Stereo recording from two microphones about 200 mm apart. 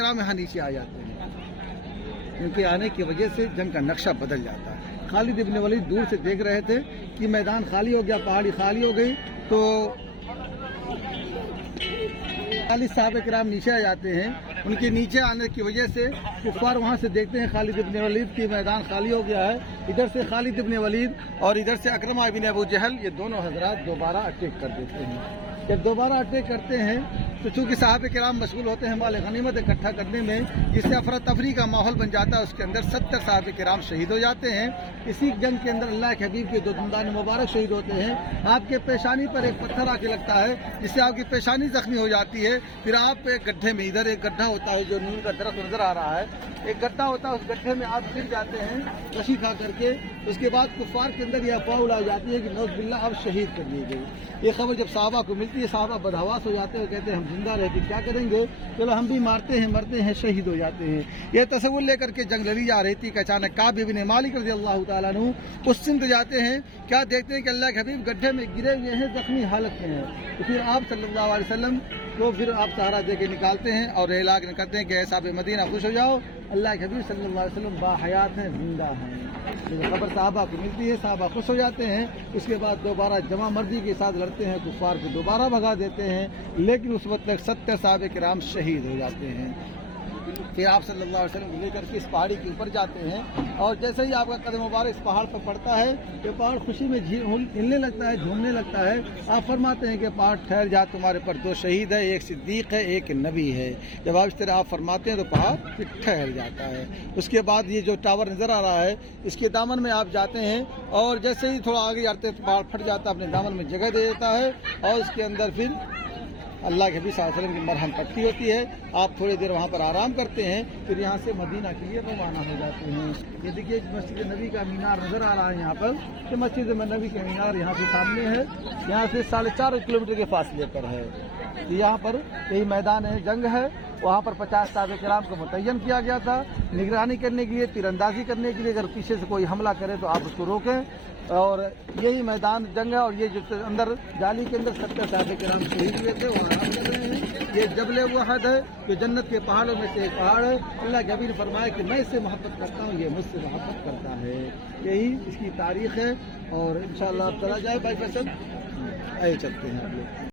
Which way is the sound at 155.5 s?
50° left (ahead or behind).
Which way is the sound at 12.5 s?
55° left (ahead or behind).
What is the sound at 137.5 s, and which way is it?
A man's voice, 10° left (ahead or behind).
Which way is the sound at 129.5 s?
25° right (ahead or behind).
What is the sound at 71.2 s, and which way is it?
Speech, 50° left (ahead or behind).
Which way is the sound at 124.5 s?
55° left (ahead or behind).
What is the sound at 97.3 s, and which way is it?
Speech, 55° left (ahead or behind).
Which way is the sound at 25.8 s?
45° left (ahead or behind).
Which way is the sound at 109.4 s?
20° left (ahead or behind).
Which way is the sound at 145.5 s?
55° right (ahead or behind).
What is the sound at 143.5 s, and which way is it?
Speech, centre (ahead or behind).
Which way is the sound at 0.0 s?
60° left (ahead or behind).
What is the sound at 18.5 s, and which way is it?
Speech, 50° right (ahead or behind).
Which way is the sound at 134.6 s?
25° right (ahead or behind).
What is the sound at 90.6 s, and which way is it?
Speech, 55° left (ahead or behind).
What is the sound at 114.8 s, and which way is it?
Speech, 30° left (ahead or behind).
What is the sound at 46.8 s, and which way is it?
Speech, 15° right (ahead or behind).